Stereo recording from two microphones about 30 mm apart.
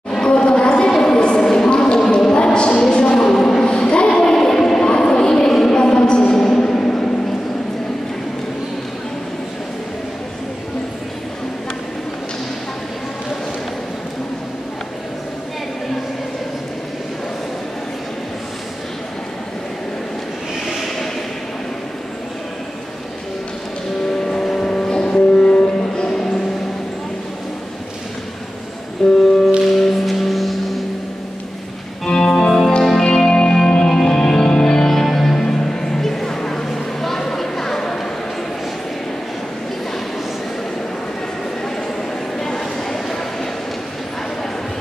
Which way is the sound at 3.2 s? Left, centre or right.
Centre.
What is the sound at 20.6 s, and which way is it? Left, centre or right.
Train, centre.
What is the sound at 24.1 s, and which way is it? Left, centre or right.
Vehicle, centre.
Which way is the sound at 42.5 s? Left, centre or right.
Left.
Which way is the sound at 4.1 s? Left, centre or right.
Centre.